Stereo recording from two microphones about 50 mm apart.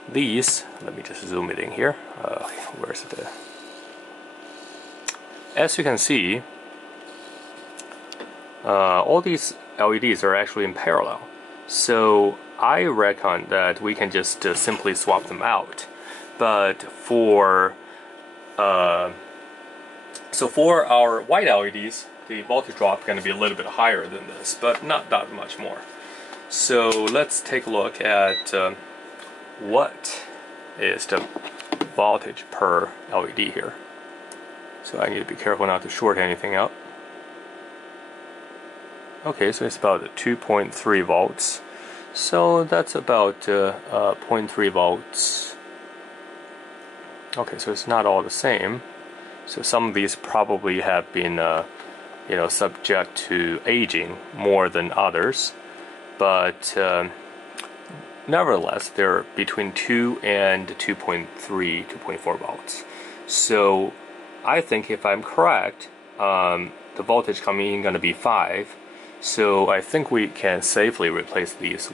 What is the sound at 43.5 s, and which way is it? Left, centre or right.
Speech, left.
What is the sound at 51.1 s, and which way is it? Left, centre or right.
Speech, left.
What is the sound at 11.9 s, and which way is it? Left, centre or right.
Hum, left.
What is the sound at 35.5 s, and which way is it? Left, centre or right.
Speech, left.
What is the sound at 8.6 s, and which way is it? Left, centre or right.
Speech, left.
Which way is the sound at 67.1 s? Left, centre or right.
Left.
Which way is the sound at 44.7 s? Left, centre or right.
Left.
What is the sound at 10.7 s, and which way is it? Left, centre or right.
Speech, left.